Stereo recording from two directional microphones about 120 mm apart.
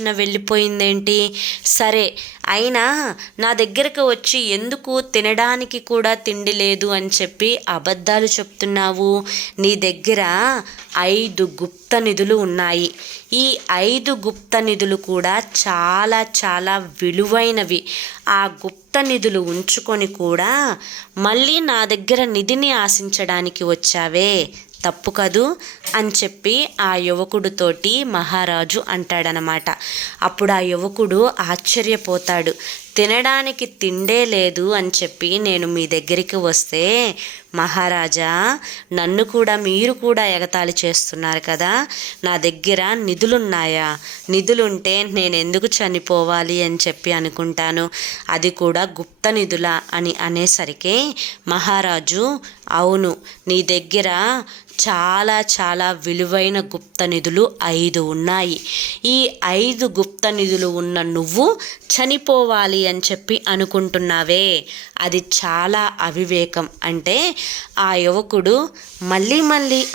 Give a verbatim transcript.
వెళ్ళిపోయిందేంటి? సరే అయినా నా దగ్గరకు వచ్చి ఎందుకు తినడానికి కూడా తిండి లేదు అని చెప్పి అబద్ధాలు చెప్తున్నావు? నీ దగ్గర ఐదు గుప్త నిధులు ఉన్నాయి. ఈ ఐదు గుప్త నిధులు కూడా చాలా చాలా విలువైనవి. ఆ గుప్త నిధులు ఉంచుకొని కూడా మళ్ళీ నా దగ్గర నిధిని ఆశించడానికి వచ్చావే, తప్పు కదూ అని చెప్పి ఆ యువకుడితోటి మహారాజు అంటాడనమాట. అప్పుడు ఆ యువకుడు ఆశ్చర్యపోతాడు. తినడానికి తిండే లేదు అని చెప్పి నేను మీ దగ్గరికి వస్తే మహారాజా నన్ను కూడా మీరు కూడా ఎగతాళి చేస్తున్నారు కదా, నా దగ్గర నిధులున్నాయా? నిధులుంటే నేను ఎందుకు చనిపోవాలి అని చెప్పి అనుకుంటాను, అది కూడా గుప్త నిధుల అని అనేసరికి మహారాజు అవును నీ దగ్గర చాలా చాలా విలువైన గుప్త నిధులు ఐదు ఉన్నాయి. ఈ ఐదు గుప్త నిధులు ఉన్న నువ్వు చనిపోవాలి అని చెప్పి అనుకుంటున్నావే, అది చాలా అవివేకం అంటే ఆ యువకుడు మళ్ళీ మళ్ళీ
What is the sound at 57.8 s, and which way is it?
Speech, 45° right (ahead or behind).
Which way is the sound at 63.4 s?
55° right (ahead or behind).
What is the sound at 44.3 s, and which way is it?
A woman's voice, 20° right (ahead or behind).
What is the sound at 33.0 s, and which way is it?
A woman's voice, 15° right (ahead or behind).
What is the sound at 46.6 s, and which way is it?
Speech, 30° right (ahead or behind).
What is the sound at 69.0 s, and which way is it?
Speech, 10° right (ahead or behind).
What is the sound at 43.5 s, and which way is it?
Speech, 40° right (ahead or behind).